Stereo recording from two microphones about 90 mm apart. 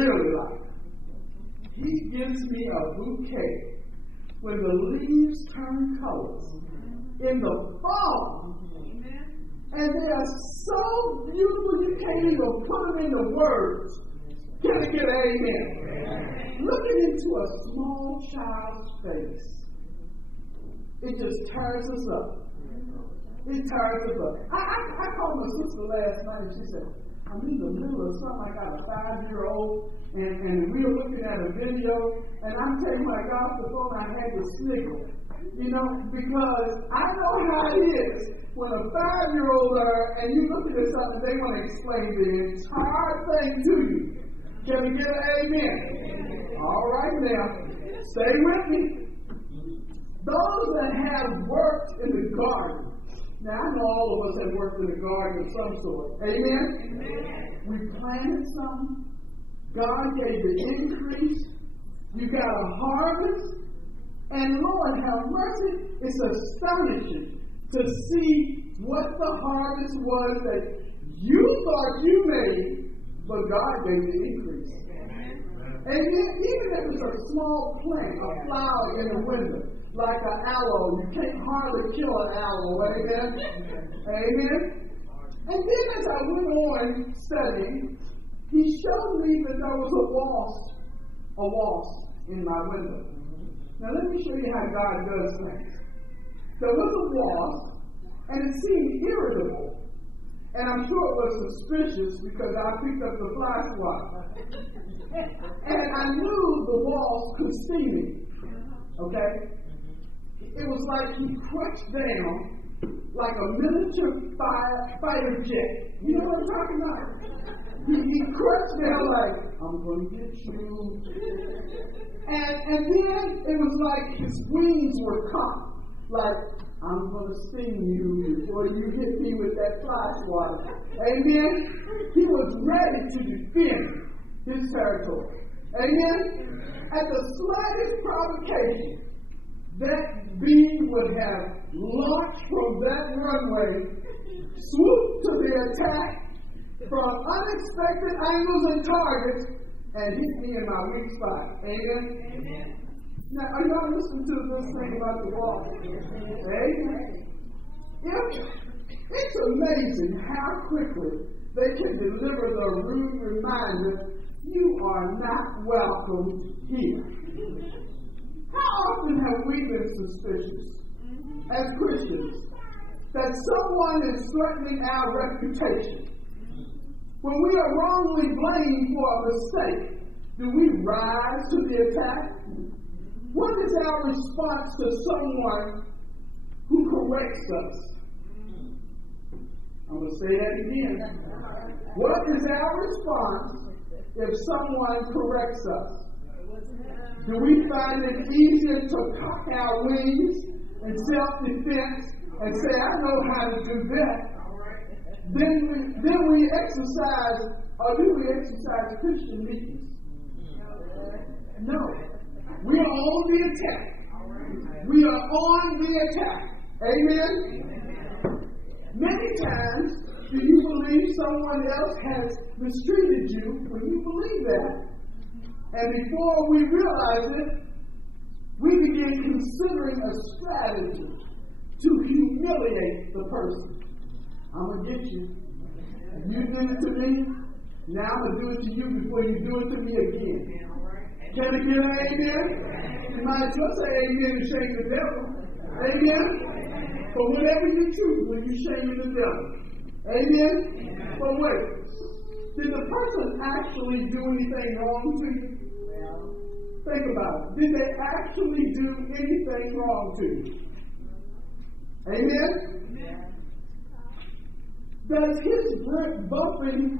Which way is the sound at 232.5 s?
30° right (ahead or behind).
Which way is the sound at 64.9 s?
30° right (ahead or behind).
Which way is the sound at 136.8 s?
25° right (ahead or behind).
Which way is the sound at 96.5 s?
30° right (ahead or behind).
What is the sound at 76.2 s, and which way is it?
A woman's voice, 25° right (ahead or behind).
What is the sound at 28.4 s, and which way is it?
Speech, 40° right (ahead or behind).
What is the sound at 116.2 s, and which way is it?
Speech, 30° right (ahead or behind).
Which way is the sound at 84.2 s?
25° right (ahead or behind).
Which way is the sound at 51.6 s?
25° right (ahead or behind).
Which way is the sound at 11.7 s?
30° right (ahead or behind).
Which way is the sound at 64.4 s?
25° right (ahead or behind).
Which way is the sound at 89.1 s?
25° right (ahead or behind).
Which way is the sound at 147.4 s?
30° right (ahead or behind).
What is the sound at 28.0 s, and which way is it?
A man's voice, 20° right (ahead or behind).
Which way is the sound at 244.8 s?
35° right (ahead or behind).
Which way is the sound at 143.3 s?
30° right (ahead or behind).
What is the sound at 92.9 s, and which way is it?
Speech, 45° right (ahead or behind).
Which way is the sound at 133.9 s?
30° left (ahead or behind).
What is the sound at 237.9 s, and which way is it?
A woman's voice, 25° right (ahead or behind).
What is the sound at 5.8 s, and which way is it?
A woman's voice, 50° right (ahead or behind).